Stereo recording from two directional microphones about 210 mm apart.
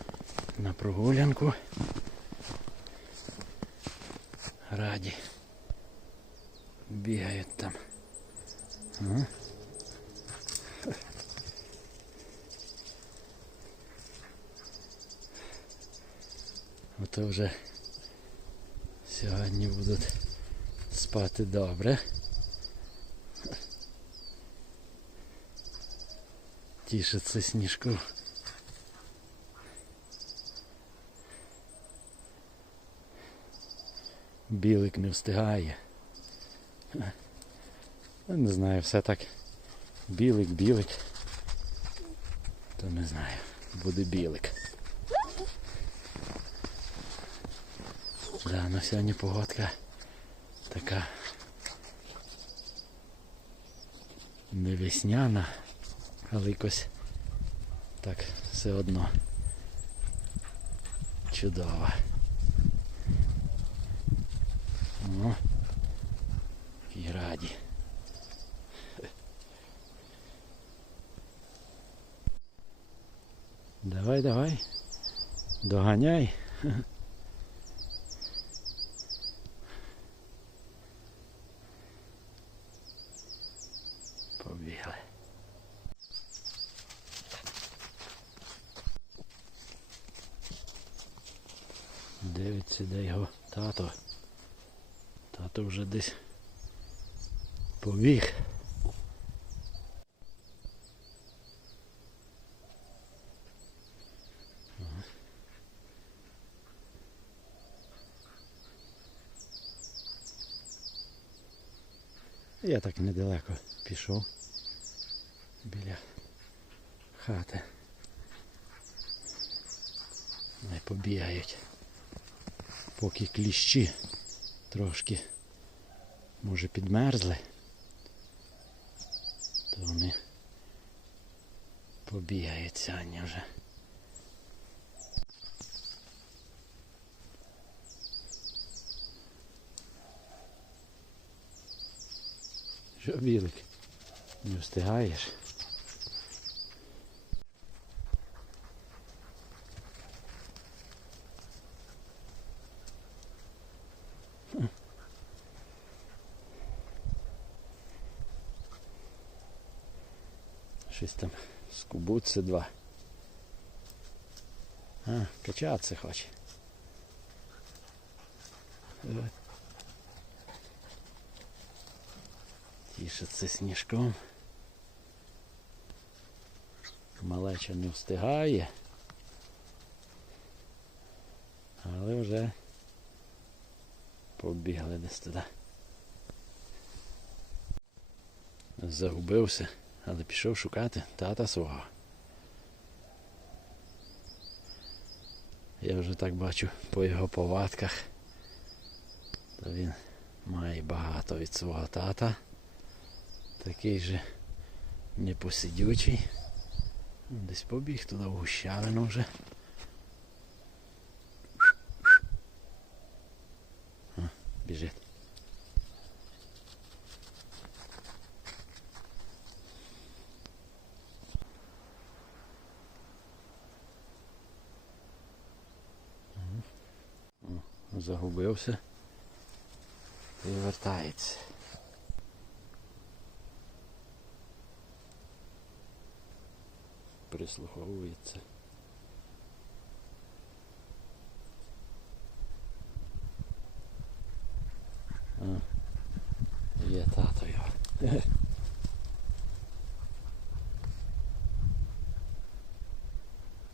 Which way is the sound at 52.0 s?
25° right (ahead or behind).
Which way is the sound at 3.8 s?
Centre (ahead or behind).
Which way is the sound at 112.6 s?
Centre (ahead or behind).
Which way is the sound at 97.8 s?
Centre (ahead or behind).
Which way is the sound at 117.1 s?
5° left (ahead or behind).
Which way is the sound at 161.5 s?
5° left (ahead or behind).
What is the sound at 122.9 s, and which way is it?
Speech, centre (ahead or behind).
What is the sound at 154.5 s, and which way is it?
Dog, 5° left (ahead or behind).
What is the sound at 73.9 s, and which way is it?
Insect, centre (ahead or behind).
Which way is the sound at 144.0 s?
Centre (ahead or behind).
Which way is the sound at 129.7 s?
Centre (ahead or behind).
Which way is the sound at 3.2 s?
10° right (ahead or behind).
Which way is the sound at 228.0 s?
5° left (ahead or behind).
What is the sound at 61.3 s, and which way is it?
Speech, centre (ahead or behind).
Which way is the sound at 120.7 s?
Centre (ahead or behind).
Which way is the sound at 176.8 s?
Centre (ahead or behind).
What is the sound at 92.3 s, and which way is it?
Speech, 5° left (ahead or behind).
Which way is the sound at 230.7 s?
Centre (ahead or behind).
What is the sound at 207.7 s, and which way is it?
Speech, centre (ahead or behind).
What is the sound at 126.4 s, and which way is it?
Speech, centre (ahead or behind).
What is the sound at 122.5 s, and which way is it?
Clip-clop, 10° right (ahead or behind).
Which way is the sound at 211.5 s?
Centre (ahead or behind).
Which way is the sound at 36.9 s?
Centre (ahead or behind).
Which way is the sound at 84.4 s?
Centre (ahead or behind).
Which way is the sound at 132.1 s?
Centre (ahead or behind).